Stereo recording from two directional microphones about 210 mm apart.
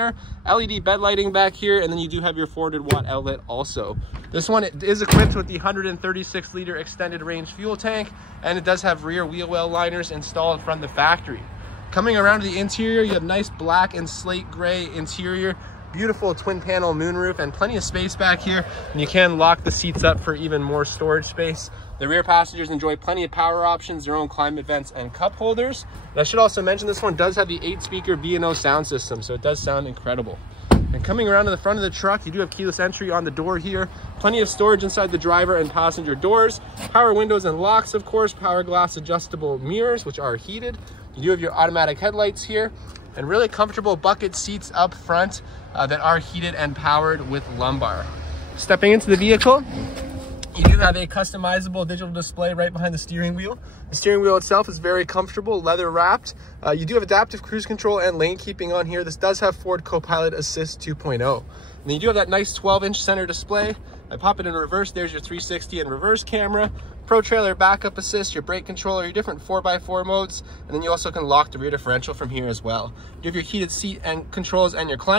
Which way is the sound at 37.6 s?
25° right (ahead or behind).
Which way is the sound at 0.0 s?
25° right (ahead or behind).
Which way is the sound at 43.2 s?
5° right (ahead or behind).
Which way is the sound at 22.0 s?
25° right (ahead or behind).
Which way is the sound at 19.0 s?
5° right (ahead or behind).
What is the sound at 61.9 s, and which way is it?
Speech, 25° right (ahead or behind).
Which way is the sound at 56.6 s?
15° right (ahead or behind).